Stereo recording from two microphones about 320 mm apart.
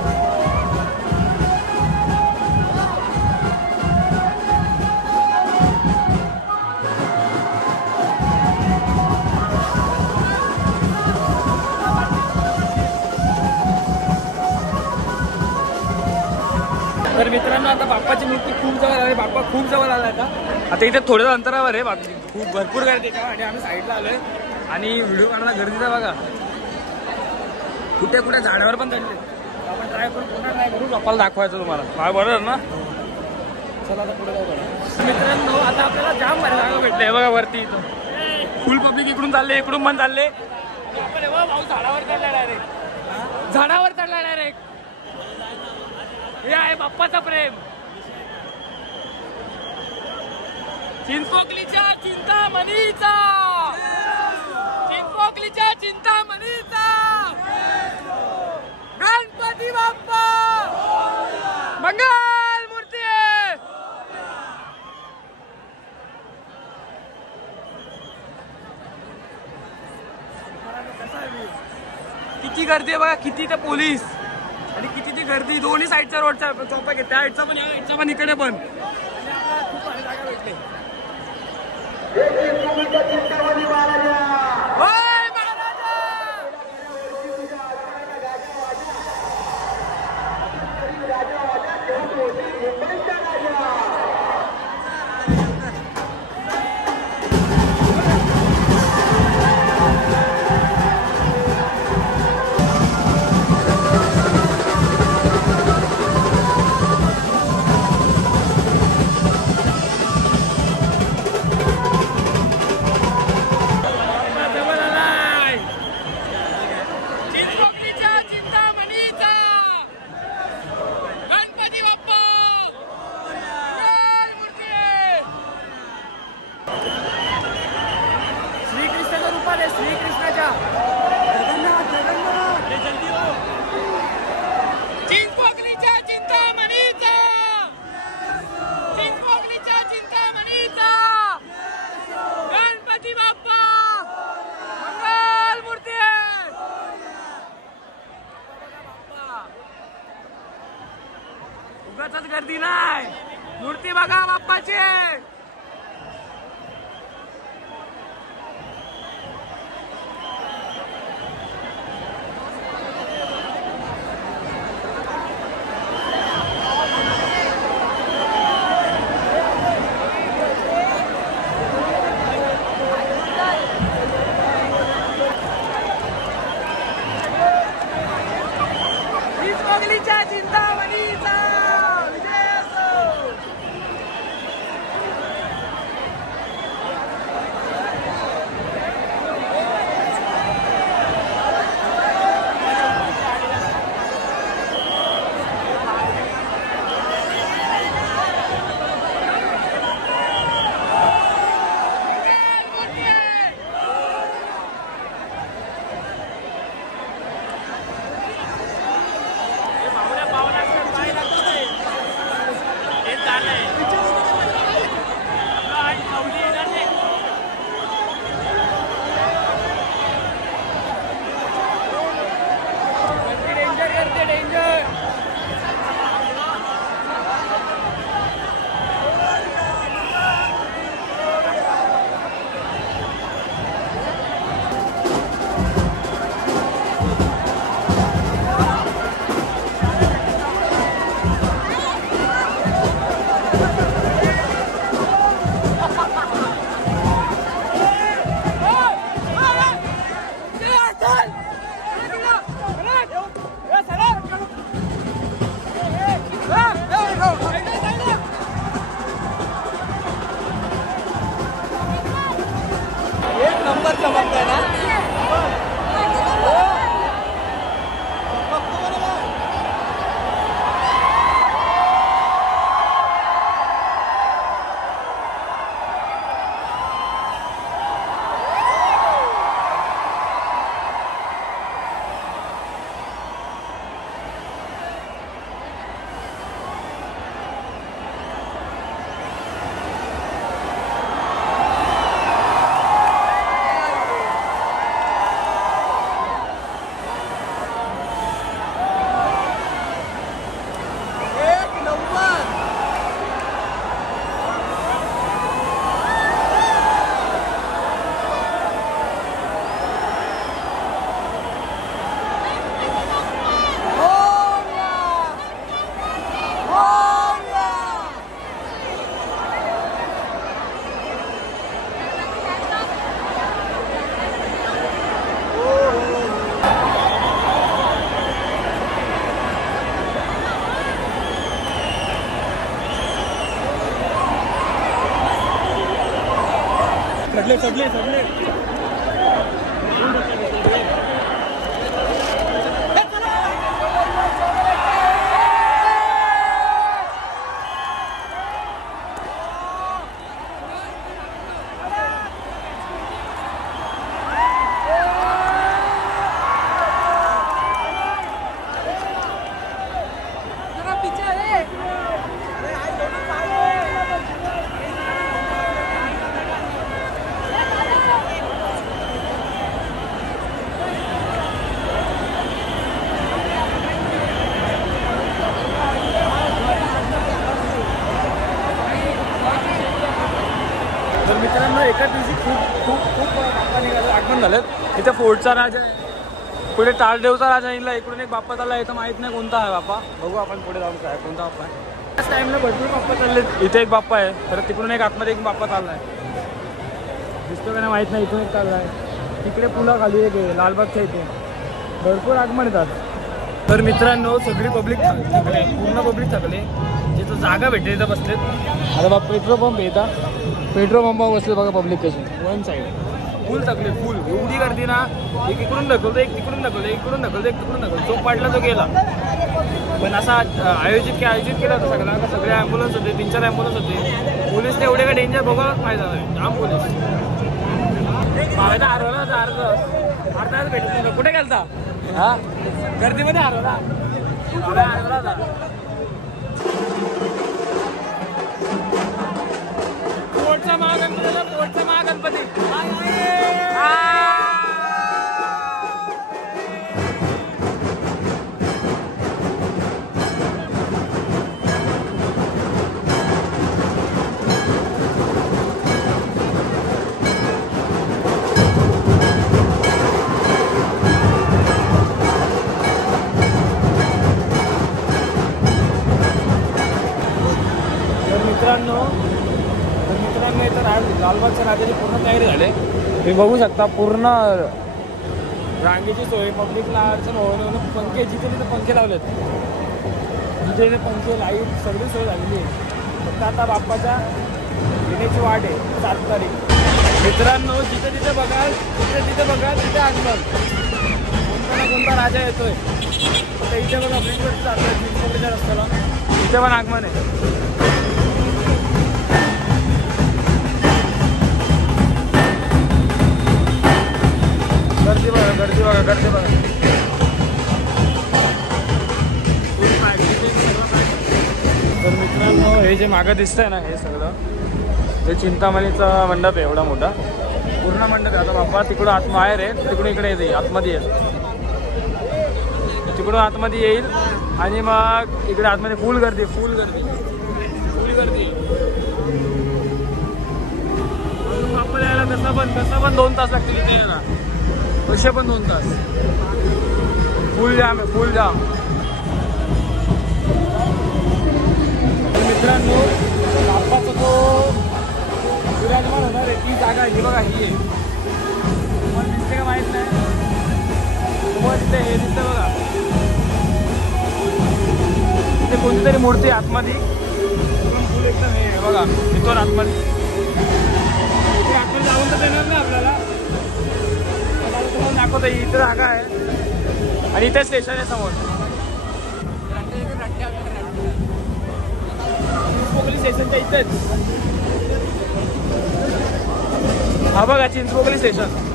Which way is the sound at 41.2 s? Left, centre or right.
Right.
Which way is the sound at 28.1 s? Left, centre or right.
Centre.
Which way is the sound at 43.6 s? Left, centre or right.
Right.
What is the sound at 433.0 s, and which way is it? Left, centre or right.
Speech, right.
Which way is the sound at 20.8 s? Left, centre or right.
Centre.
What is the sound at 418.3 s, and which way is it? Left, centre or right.
Speech, centre.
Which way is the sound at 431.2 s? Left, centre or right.
Right.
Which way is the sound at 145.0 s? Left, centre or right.
Centre.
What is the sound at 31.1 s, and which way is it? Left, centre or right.
A man's voice, centre.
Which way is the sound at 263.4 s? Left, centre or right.
Centre.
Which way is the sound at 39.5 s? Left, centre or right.
Centre.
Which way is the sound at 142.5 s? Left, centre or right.
Centre.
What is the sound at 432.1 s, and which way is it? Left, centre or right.
Speech, centre.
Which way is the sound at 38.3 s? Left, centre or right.
Centre.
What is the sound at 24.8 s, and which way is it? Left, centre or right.
A man's voice, centre.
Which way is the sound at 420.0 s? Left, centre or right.
Centre.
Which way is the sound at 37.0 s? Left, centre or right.
Centre.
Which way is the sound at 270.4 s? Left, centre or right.
Centre.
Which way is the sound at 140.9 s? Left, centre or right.
Centre.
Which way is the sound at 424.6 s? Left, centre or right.
Centre.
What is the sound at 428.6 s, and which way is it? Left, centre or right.
Speech, centre.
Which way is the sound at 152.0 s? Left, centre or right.
Centre.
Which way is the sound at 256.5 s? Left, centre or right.
Centre.